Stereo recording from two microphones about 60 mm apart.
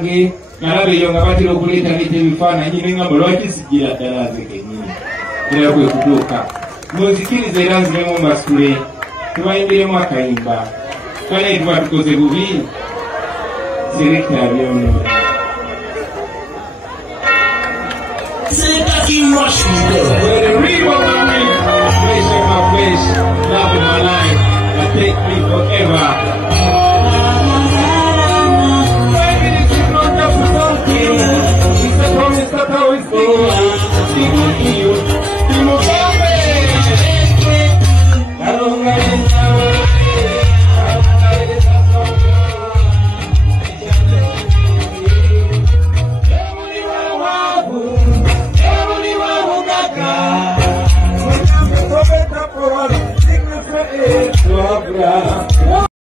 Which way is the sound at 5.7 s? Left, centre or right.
Centre.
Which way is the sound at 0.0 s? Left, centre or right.
Right.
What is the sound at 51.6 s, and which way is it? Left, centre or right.
Music, right.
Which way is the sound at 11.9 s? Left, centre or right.
Right.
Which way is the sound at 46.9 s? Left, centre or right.
Right.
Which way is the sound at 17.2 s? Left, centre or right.
Right.